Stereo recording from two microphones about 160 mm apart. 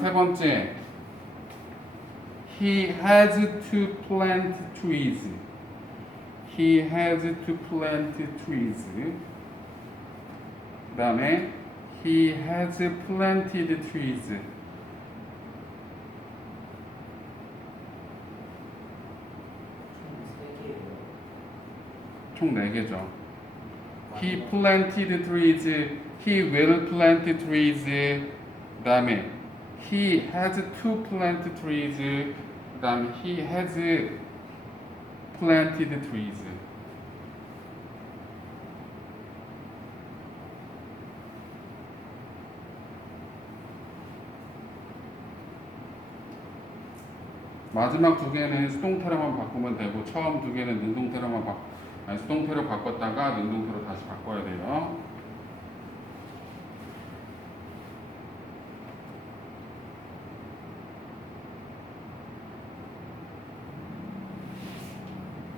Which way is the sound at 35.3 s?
15° left (ahead or behind).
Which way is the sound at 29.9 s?
15° left (ahead or behind).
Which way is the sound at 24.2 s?
10° left (ahead or behind).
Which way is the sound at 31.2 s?
5° left (ahead or behind).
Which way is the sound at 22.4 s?
20° left (ahead or behind).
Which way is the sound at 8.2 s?
15° left (ahead or behind).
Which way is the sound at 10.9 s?
15° left (ahead or behind).